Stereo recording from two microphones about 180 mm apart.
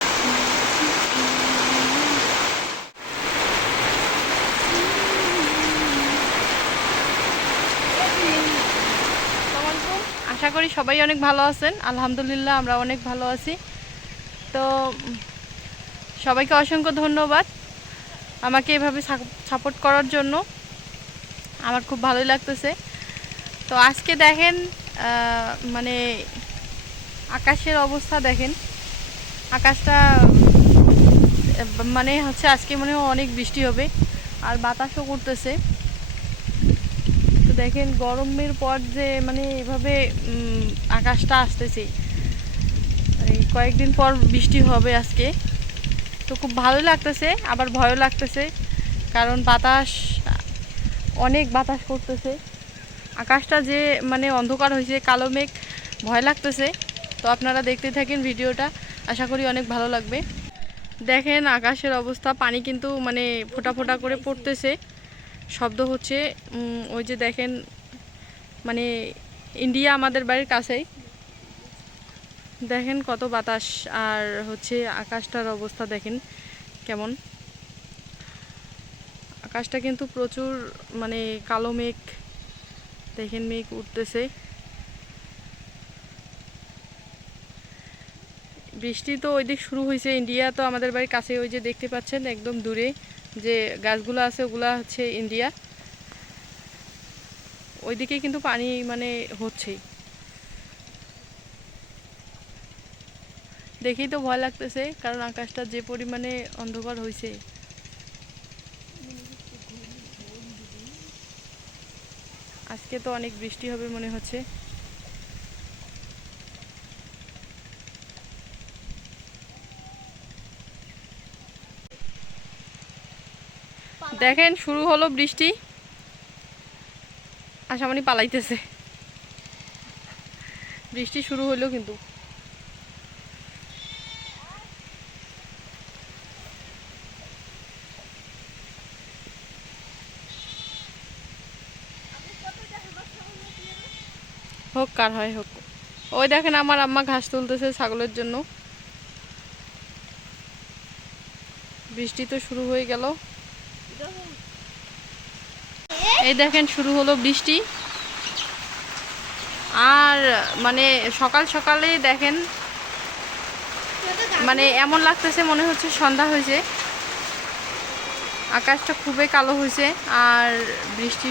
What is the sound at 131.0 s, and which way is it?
Speech, 10° right (ahead or behind).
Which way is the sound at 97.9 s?
5° right (ahead or behind).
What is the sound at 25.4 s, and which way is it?
Speech, 20° left (ahead or behind).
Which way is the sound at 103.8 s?
10° right (ahead or behind).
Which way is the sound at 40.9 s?
5° right (ahead or behind).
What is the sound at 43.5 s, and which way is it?
Speech, 5° right (ahead or behind).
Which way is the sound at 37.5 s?
10° right (ahead or behind).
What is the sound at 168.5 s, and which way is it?
Speech, 5° right (ahead or behind).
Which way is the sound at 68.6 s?
5° right (ahead or behind).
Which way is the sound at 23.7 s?
20° left (ahead or behind).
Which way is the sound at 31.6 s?
Centre (ahead or behind).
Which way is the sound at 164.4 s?
5° right (ahead or behind).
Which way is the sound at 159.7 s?
5° right (ahead or behind).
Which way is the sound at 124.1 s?
5° right (ahead or behind).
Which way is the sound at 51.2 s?
15° right (ahead or behind).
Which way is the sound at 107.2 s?
5° right (ahead or behind).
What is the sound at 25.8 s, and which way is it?
Speech, centre (ahead or behind).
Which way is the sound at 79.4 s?
5° right (ahead or behind).